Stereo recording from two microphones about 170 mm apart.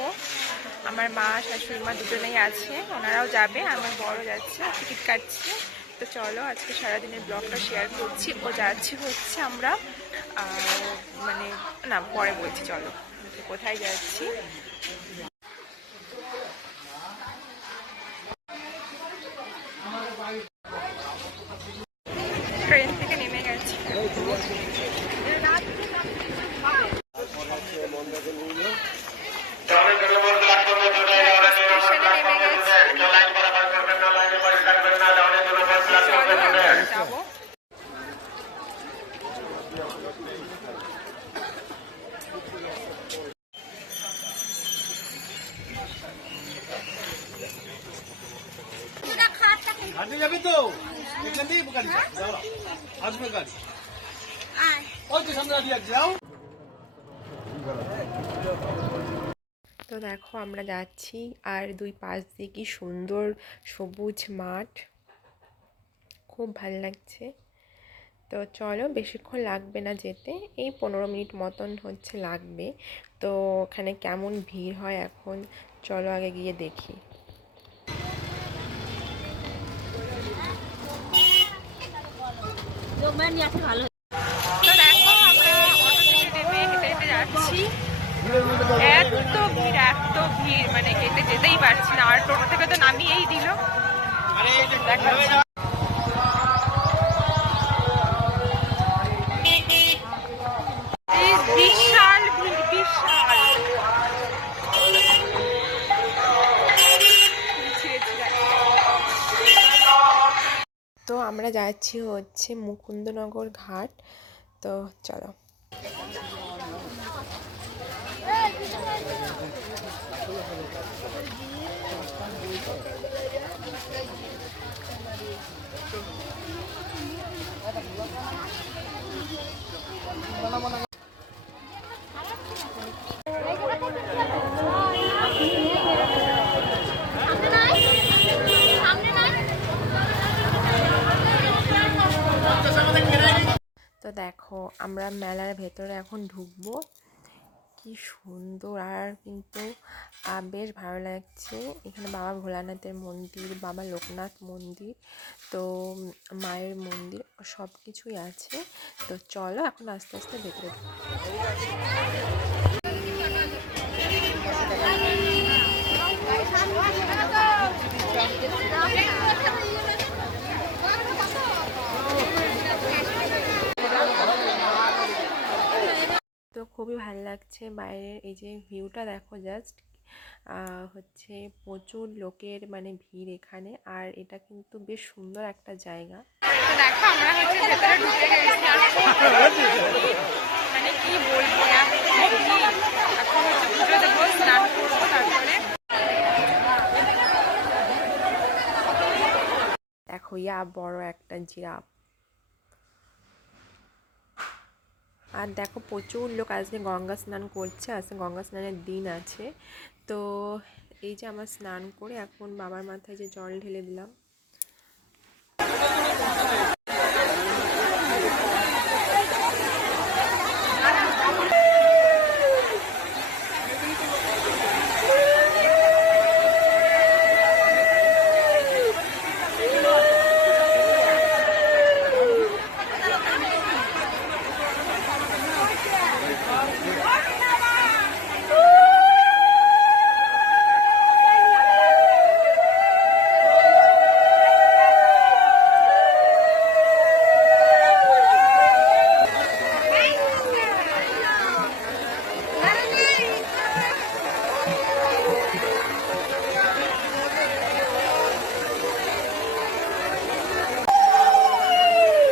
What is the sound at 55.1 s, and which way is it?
A man's voice, 20° left (ahead or behind).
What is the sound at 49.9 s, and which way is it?
A man's voice, 25° left (ahead or behind).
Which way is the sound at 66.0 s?
15° left (ahead or behind).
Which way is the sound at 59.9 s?
15° left (ahead or behind).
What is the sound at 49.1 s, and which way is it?
Children playing, 65° right (ahead or behind).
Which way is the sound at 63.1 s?
10° left (ahead or behind).